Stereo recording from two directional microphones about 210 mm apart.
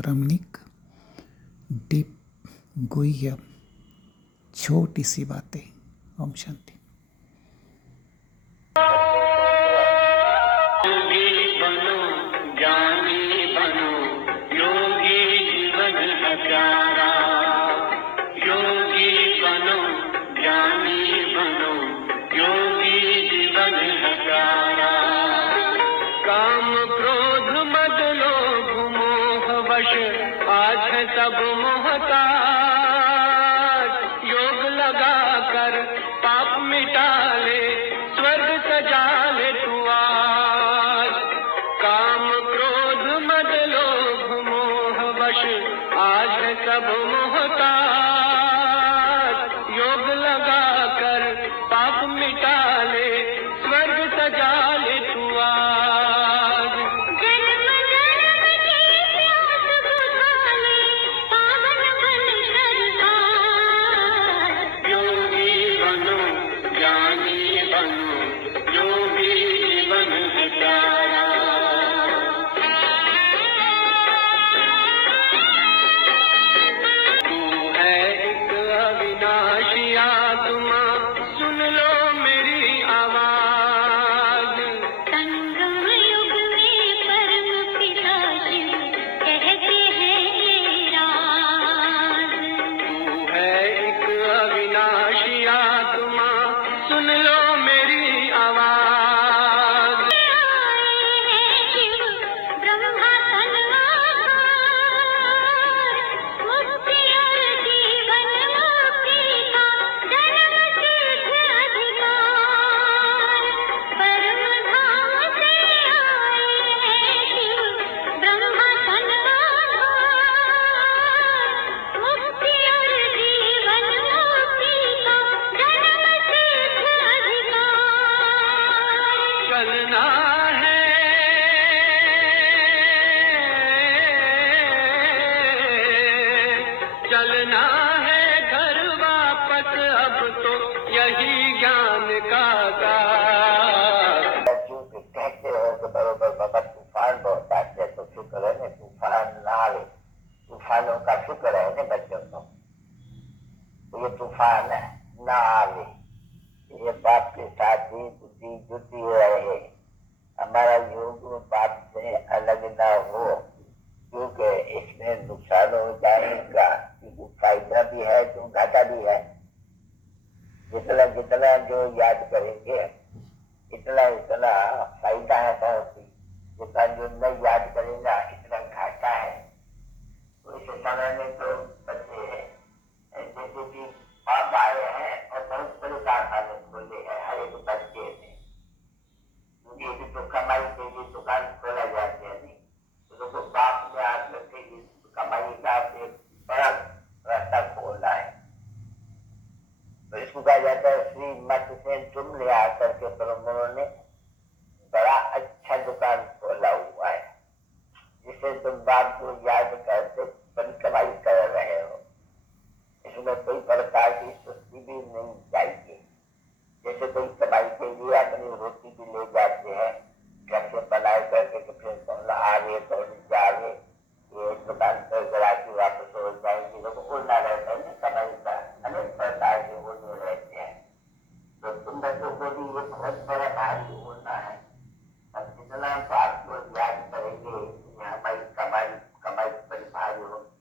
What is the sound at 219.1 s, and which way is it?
Dog, 10° right (ahead or behind).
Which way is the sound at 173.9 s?
10° right (ahead or behind).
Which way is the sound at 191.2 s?
5° right (ahead or behind).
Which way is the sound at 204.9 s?
15° right (ahead or behind).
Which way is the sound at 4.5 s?
Centre (ahead or behind).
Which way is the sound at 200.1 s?
5° right (ahead or behind).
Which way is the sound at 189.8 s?
5° right (ahead or behind).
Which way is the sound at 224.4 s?
10° right (ahead or behind).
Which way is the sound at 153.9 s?
5° right (ahead or behind).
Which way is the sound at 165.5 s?
25° left (ahead or behind).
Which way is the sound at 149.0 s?
5° right (ahead or behind).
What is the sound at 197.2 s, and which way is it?
Dog, 5° right (ahead or behind).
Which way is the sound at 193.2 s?
5° right (ahead or behind).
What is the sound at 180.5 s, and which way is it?
Dog, 10° right (ahead or behind).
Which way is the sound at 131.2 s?
45° left (ahead or behind).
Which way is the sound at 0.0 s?
Centre (ahead or behind).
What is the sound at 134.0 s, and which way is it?
Music, 45° left (ahead or behind).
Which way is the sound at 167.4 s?
15° right (ahead or behind).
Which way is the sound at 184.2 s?
10° right (ahead or behind).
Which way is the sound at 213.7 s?
10° right (ahead or behind).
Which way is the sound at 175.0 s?
20° left (ahead or behind).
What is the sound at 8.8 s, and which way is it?
Music, 45° left (ahead or behind).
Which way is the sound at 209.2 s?
15° right (ahead or behind).